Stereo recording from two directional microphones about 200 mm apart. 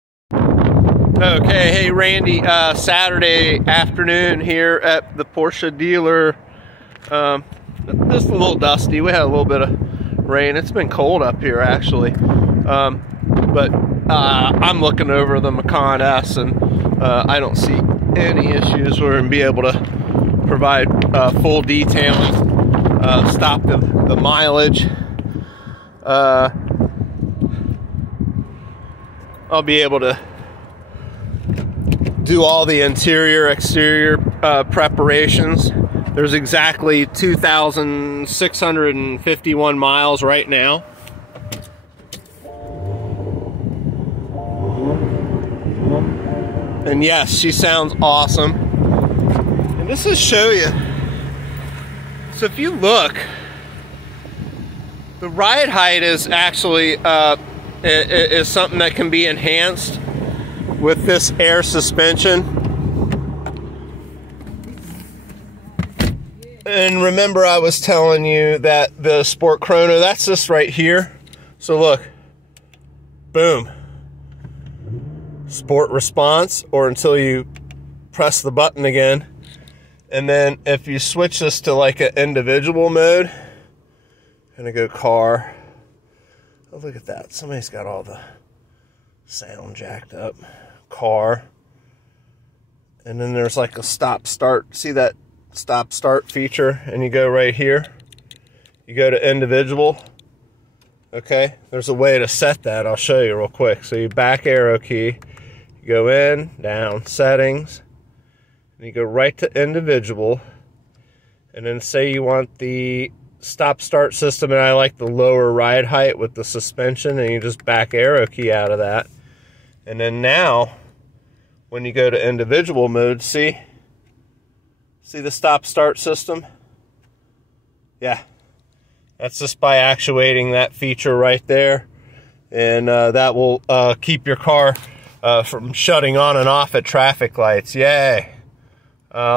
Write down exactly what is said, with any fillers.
Okay, hey Randy, uh, Saturday afternoon here at the Porsche dealer. Um, just a little dusty. We had a little bit of rain. It's been cold up here actually. Um, but uh, I'm looking over the Macan S and uh, I don't see any issues. We're going to be able to provide uh, full detailing, uh, stop the, the mileage. Uh, I'll be able to do all the interior, exterior uh, preparations. There's exactly two thousand six hundred fifty-one miles right now. And yes, she sounds awesome. And this will show you. So if you look, the ride height is actually uh, is something that can be enhanced with this air suspension. And remember I was telling you that the Sport Chrono, that's this right here. So look, boom. Sport response, or until you press the button again. And then if you switch this to like an individual mode, I'm gonna go car. Oh, look at that. Somebody's got all the sound jacked up. Car. And then there's like a stop start. See that stop start feature? And you go right here. You go to individual. Okay. There's a way to set that. I'll show you real quick. So you back arrow key. You go in, down, settings. And you go right to individual. And then say you want the stop start system, and I like the lower ride height with the suspension, and you just back arrow key out of that. And then now, when you go to individual mode, see? See the stop start system? Yeah. That's just by actuating that feature right there. And uh, that will uh, keep your car uh, from shutting on and off at traffic lights. Yay. Uh,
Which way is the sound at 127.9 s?
15° left (ahead or behind).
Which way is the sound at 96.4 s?
5° left (ahead or behind).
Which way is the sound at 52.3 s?
5° left (ahead or behind).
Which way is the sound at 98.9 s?
10° left (ahead or behind).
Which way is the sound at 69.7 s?
5° left (ahead or behind).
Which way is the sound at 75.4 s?
10° left (ahead or behind).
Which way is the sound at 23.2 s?
10° left (ahead or behind).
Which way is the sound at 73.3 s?
10° left (ahead or behind).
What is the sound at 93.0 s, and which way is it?
Speech, 10° left (ahead or behind).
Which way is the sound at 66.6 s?
10° left (ahead or behind).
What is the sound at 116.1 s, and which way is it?
Speech, 10° left (ahead or behind).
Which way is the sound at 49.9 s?
40° left (ahead or behind).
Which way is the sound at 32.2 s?
20° left (ahead or behind).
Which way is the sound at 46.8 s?
30° left (ahead or behind).